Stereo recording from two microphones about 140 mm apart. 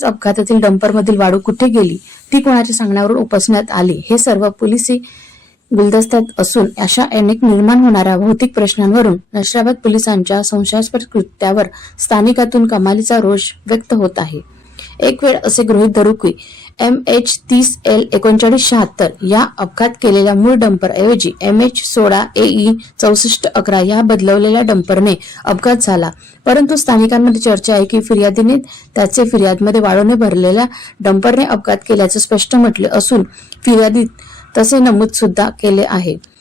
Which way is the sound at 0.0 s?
20° left (ahead or behind).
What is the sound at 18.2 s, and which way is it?
Speech, 25° left (ahead or behind).